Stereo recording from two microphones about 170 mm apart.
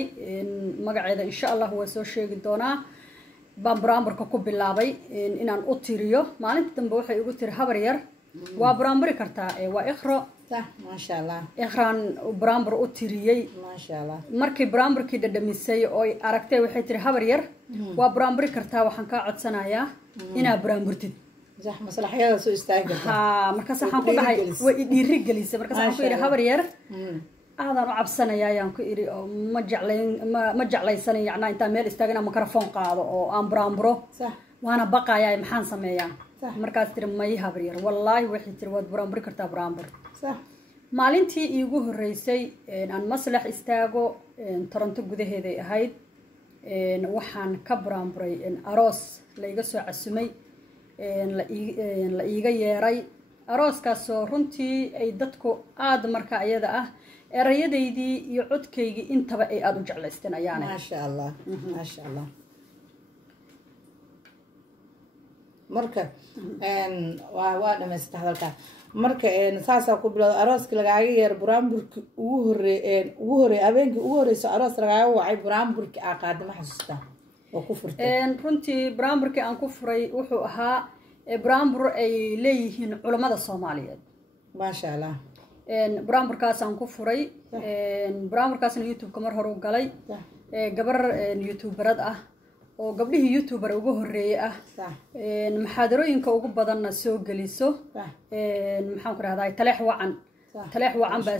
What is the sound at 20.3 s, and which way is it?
A woman's voice, 5° left (ahead or behind).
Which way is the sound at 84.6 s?
25° right (ahead or behind).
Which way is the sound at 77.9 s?
10° left (ahead or behind).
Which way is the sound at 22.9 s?
10° left (ahead or behind).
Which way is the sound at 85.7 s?
5° left (ahead or behind).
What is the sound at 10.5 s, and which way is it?
A woman's voice, 25° right (ahead or behind).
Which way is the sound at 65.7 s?
25° right (ahead or behind).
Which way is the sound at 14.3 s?
5° left (ahead or behind).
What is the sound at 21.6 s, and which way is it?
Speech, 25° right (ahead or behind).